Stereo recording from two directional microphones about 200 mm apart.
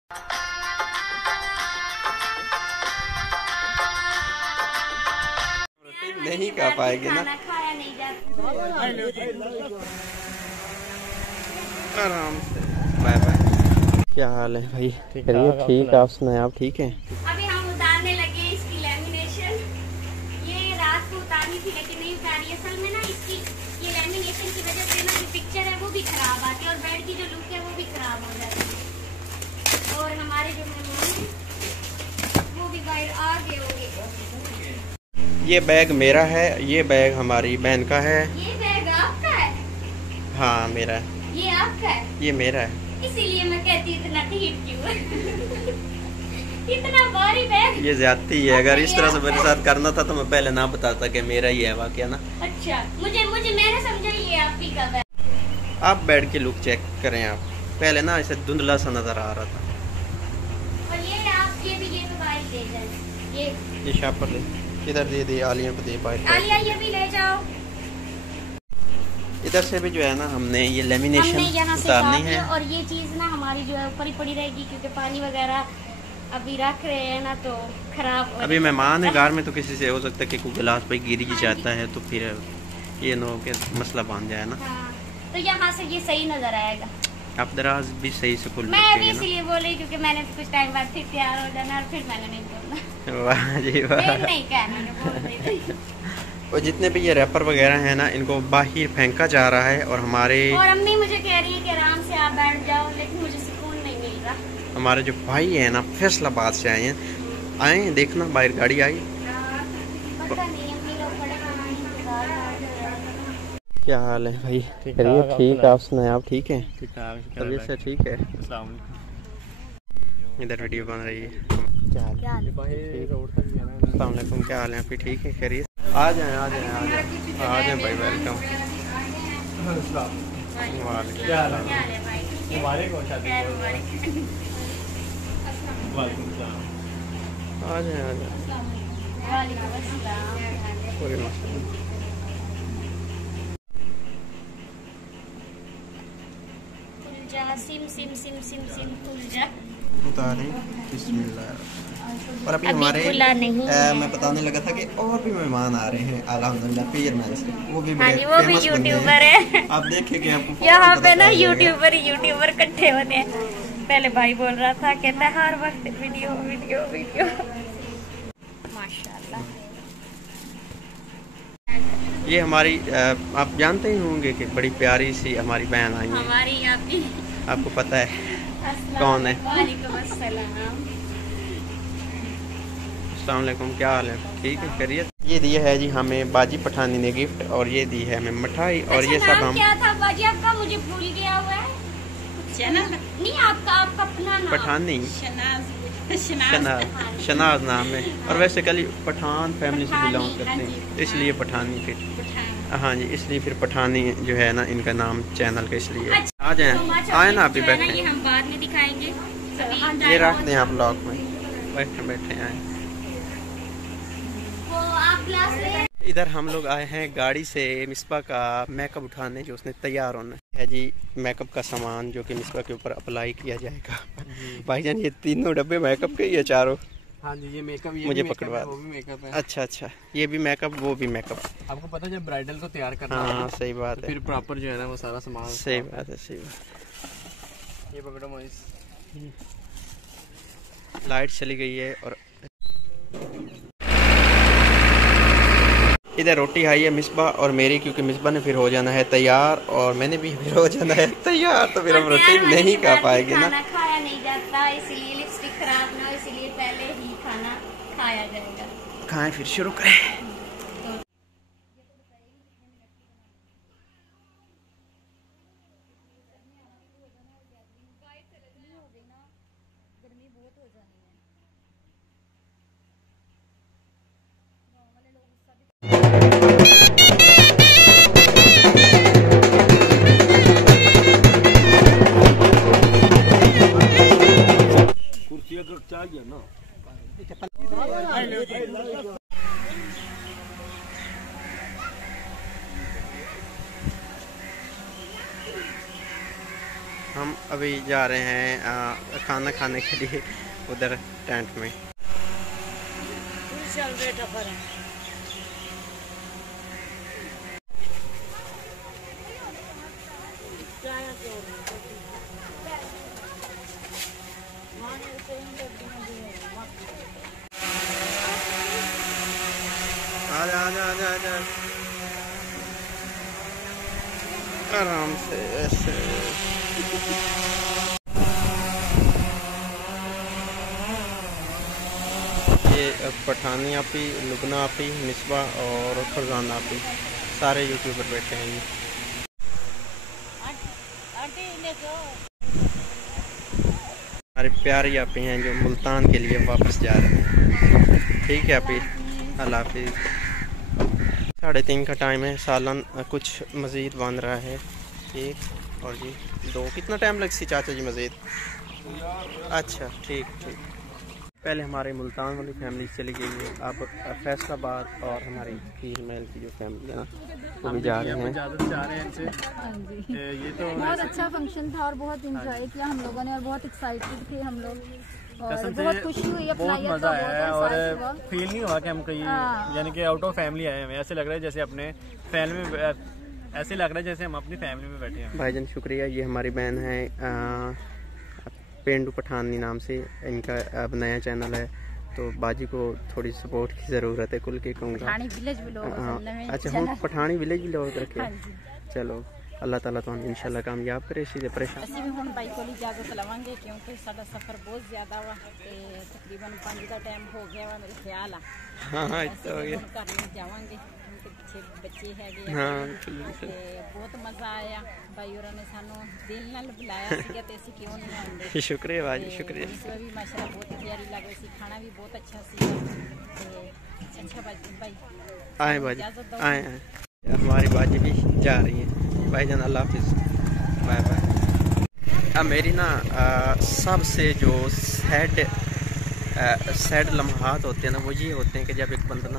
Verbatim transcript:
नहीं खा पाएंगे ना, खाया नहीं जाता। आराम से बाय बाय। क्या हाल है भाई? चलिए ठीक, आप सुनाए, आप ठीक हैं? अभी हम उतारने लगे इसकी लैमिनेशन। ये रात को उतारनी थी लेकिन नहीं उतारी। असल में ना इसकी ये लैमिनेशन की वजह से ना जो पिक्चर है वो भी खराब आती है और बेड की जो लुक है वो भी खराब हो जाती है। और हमारे जो मेहमान हैं वो भी बाहर आ गए होंगे। ये बैग मेरा है, ये बैग हमारी बहन का है। ये बैग आपका है? हाँ मेरा है। ये आपका है? ये मेरा है। इसीलिए मैं कहती इतना ठीक क्यों इतना भारी बैग। ये ज्यादती है, अगर इस तरह से मेरे साथ करना था तो मैं पहले ना बताता कि मेरा ही है वाकया ना। अच्छा मुझे मुझे मैंने समझा ये आप ही का बैग। आप बेड की लुक चेक करें आप, पहले ना ऐसे धुंधला सा नजर आ रहा था। और ये आप ये भी ये तो बाहर ले जाए, ये ये शाप पर ले, इधर दे दे आलिया को दे पाए। आलिया ये भी ले जाओ। इधर से भी जो है ना हमने ये लेमिनेशन उतारनी है और ये चीज़ ना हमारी जो है ऊपर ही पड़ी रहेगी क्योंकि पानी वगैरह अभी रख रहे हैं ना तो खराब। अभी मेहमान है घर में तो किसी से हो सकता है कि कोई गिलास पे गिर ही जाता है तो फिर ये नो के मसला बन जाए ना। हाँ, तो यहाँ से ये सही नजर आएगा। आप दराज भी सही से खोल। मैं भी इसीलिए बोली क्योंकि मैंने कुछ टाइम बाद फिर तैयार हो जाना और फिर मैंने नहीं बोलना। वाह जी वाह। नहीं कहना और जितने भी ये रैपर वगैरह हैं ना इनको बाहर फेंका जा रहा है और हमारे और अम्मी मुझे कह रही है कि आराम से आप बैठ जाओ लेकिन मुझे सुकून नहीं मिल रहा। हमारे जो भाई है ना फैसलाबाद से आए हैं, आए देखना बाहर गाड़ी आई। पता नहीं अम्मी लोग बड़े क्या हाल है भाई? चलिए ठीक, आप सुनाए, आप ठीक हैं? तबीयत से ठीक है? इधर वीडियो बन रही है। क्या हाल है? अस्सलाम वालेकुम, क्या हाल है आपकी? ठीक है, खैरियत? आ जाएं आ जाएं आ जाएं आ जाएं भाई, वेलकम। आ जाएं आ जाएं। SIM SIM SIM SIM SIM खुल जा। उतारें बिस्मिल्लाह। और अभी हमारे आ, मैं बताने लगा था कि और भी मेहमान आ रहे हैं अल्हम्दुलिल्लाह फिर से, वो भी हाँ, वो भी यूट्यूबर है। आप देखेंगे आपको यहाँ पे ना यूट्यूबर यूट्यूबर इकट्ठे होते हैं। पहले भाई बोल रहा था कहता है हर वक्त वीडियो वीडियो वीडियो। माशाल्लाह ये हमारी आ, आप जानते ही होंगे कि बड़ी प्यारी सी हमारी बहन आई है। हमारी आपकी आपको पता है कौन है? वालेकुम अस्सलाम। अस्सलाम वालेकुम, क्या हाल है? ठीक है, खैरियत? ये दिया है जी हमें बाजी पठानी ने गिफ्ट और ये दी है हमें मिठाई और अच्छा, ये सब हम क्या था बाजी आपका? मुझे भूल गया हुआ है। शनाज नहीं आपका आपका अपना नाम? पठानी शनाज शनाज शनाज नाम है और वैसे कल पठान फैमिली से बिलोंग करते हैं इसलिए पठानी फिर हाँ जी इसलिए फिर पठानी जो है ना इनका नाम चैनल का इसलिए। अच्छा, आ जाए आए ना आप ही बैठे, ये हम बाद में दिखाएंगे। ये रख दें आप ब्लॉग में, बैठे बैठे आए। इधर हम लोग आए हैं गाड़ी से मिसबा का मेकअप उठाने, जो उसने तैयार होना है जी। मेकअप का सामान जो कि मिसबा के ऊपर अप्लाई किया जाएगा। भाईजान ये तीनों डब्बे मेकअप के ही है चारों? हाँ जी ये मेकअप ये मुझे पकड़वा। वो भी मेकअप है। अच्छा अच्छा, ये भी मेकअप वो भी मेकअप। आपको पता है जब ब्राइडल को तैयार करना हाँ सही बात है, फिर प्रॉपर जो है ना वो सारा सामान। सही बात है, सही बात है। ये पकड़ो मोइस। लाइट चली गई है और इधर रोटी आई है मिसबा और मेरी, क्योंकि मिसबा ने फिर हो जाना है तैयार और मैंने भी फिर हो जाना है तैयार, तो फिर हम रोटी नहीं खा पाएंगे ना। खाया नहीं जाता इसलिए लिपस्टिक खराब ना, इसलिए पहले ही खाना खाया जाएगा। खाएं फिर शुरू करें। गर्मी बहुत हो जानी है। कुर्सी अगर चाहिए ना हम अभी जा रहे हैं आ, खाना खाने के लिए उधर टेंट में। चल रहे टफर है। आजा आजा आजा आजा आराम से ऐसे। ये पठानी आपी, लुबना आपी, मिसबा और फरजान आपी सारे यूट्यूबर बैठे हैं। हमारे प्यारी आपी हैं जो मुल्तान के लिए वापस जा रहे हैं। ठीक है आपी, अल्लाह हाफिज़। साढ़े तीन का टाइम है, सालन कुछ मज़ीद बन रहा है, एक और जी दो। कितना टाइम लग सी चाचा जी मज़ीद? अच्छा ठीक ठीक। पहले हमारे मुल्तान वाली फैमिली चली गई है, अब फैसलाबाद और हमारी खीर महल की जो फैमिली है ना वो भी जा रहे हैं। इजाज़त चाह रहे हैं इनसे। ये तो बहुत अच्छा फंक्शन था और बहुत इंजॉय किया हम लोगों ने और बहुत एक्साइटेड थे हम लोग और बहुत खुशी हुई, बहुत मजा आया और फील नहीं हुआ कि हम कहीं यानी कि आउट ऑफ फैमिली आए हैं। ऐसे लग रहा है जैसे अपने फैमिली में, ऐसे लग रहा है जैसे हम अपनी फैमिली में बैठे हैं। भाईजान शुक्रिया। ये हमारी बहन है पेंडू पठानी नाम से, इनका अब नया चैनल है, तो बाजी को थोड़ी सपोर्ट की ज़रूरत है। कुल के कहूँगा अच्छा हम पठानी विलेज भी लोग रखे। चलो अल्लाह ताला तो इंशाल्लाह कामयाब करे। सीधे परेशान ਅਸੀਂ ਵੀ ਹੁਣ ਬਾਈ ਕੋਲ ਇਜਾਜ਼ਤ ਲਵਾਂਗੇ ਕਿਉਂਕਿ ਸਾਡਾ ਸਫ਼ਰ ਬਹੁਤ ਜ਼ਿਆਦਾ ਵਾ ਤੇ ਤਕਰੀਬਨ ਪੰਜ ਦਾ ਟਾਈਮ ਹੋ ਗਿਆ ਵਾ ਮੇਰੇ ਖਿਆਲ ਆ। ਹਾਂ ਇੱਥੇ ਹੋ ਗਿਆ ਘਰ ਨੂੰ ਜਾਵਾਂਗੇ ਤੇ ਪਿੱਛੇ ਬੱਚੇ ਹੈਗੇ ਹਾਂ ਤੇ ਬਹੁਤ ਮਜ਼ਾ ਆਇਆ। ਬਾਈ ਹੋਰਾਂ ਨੇ ਸਾਨੂੰ ਦਿਲ ਨਾਲ ਬੁਲਾਇਆ ਸੀਗਾ ਤੇ ਅਸੀਂ ਕਿਉਂ ਨਹੀਂ ਆਉਂਦੇ। ਸ਼ੁਕਰੀਆ ਬਾਜੀ ਸ਼ੁਕਰੀਆ। ਇਸ ਵੀ ਮਾਸ਼ਾਅੱਲਾ ਬਹੁਤ ਪਿਆਰੀ ਲੱਗ ਰਹੀ ਸੀ, ਖਾਣਾ ਵੀ ਬਹੁਤ ਅੱਛਾ ਸੀ ਤੇ अच्छा बाजी बाई आए बाजी आए आए हमारी बाजी भी जा रही है। भाईजान अल्लाह हाफिज़ बाय बाय। अब मेरी ना सबसे जो सैड सैड लम्हात होते हैं ना वो ये होते हैं कि जब एक बंदा ना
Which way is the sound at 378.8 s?
20° left (ahead or behind).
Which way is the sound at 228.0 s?
5° left (ahead or behind).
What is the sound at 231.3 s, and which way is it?
Pigeon, centre (ahead or behind).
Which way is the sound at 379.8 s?
10° right (ahead or behind).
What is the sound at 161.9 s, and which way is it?
A woman's voice, 10° left (ahead or behind).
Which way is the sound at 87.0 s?
5° left (ahead or behind).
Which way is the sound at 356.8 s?
5° right (ahead or behind).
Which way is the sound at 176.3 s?
55° left (ahead or behind).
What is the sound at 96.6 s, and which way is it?
Speech, centre (ahead or behind).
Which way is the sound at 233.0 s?
5° left (ahead or behind).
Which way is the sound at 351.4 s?
Centre (ahead or behind).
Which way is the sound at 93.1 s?
10° left (ahead or behind).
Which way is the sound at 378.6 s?
Centre (ahead or behind).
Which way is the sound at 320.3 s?
10° right (ahead or behind).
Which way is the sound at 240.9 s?
5° right (ahead or behind).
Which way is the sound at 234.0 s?
30° left (ahead or behind).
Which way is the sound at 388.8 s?
10° left (ahead or behind).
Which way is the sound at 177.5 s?
Centre (ahead or behind).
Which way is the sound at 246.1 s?
5° left (ahead or behind).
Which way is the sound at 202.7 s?
Centre (ahead or behind).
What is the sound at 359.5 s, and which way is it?
Speech, centre (ahead or behind).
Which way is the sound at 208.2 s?
50° left (ahead or behind).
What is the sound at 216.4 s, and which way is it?
A man's voice, 25° right (ahead or behind).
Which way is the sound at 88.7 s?
5° right (ahead or behind).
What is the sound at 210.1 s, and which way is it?
Speech, 5° left (ahead or behind).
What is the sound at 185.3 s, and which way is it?
Speech, 5° left (ahead or behind).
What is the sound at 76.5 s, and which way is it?
Speech, centre (ahead or behind).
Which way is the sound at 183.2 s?
5° right (ahead or behind).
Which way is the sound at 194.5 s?
Centre (ahead or behind).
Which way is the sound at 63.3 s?
5° left (ahead or behind).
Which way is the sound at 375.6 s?
10° left (ahead or behind).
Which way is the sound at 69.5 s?
Centre (ahead or behind).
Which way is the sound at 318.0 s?
10° left (ahead or behind).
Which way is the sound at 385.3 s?
15° left (ahead or behind).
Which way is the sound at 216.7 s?
Centre (ahead or behind).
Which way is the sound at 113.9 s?
20° right (ahead or behind).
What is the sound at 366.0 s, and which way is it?
Speech, 35° right (ahead or behind).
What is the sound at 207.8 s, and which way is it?
Speech, 55° left (ahead or behind).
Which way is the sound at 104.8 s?
Centre (ahead or behind).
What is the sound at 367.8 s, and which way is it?
Speech, 5° right (ahead or behind).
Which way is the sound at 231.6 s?
20° left (ahead or behind).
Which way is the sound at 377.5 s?
20° left (ahead or behind).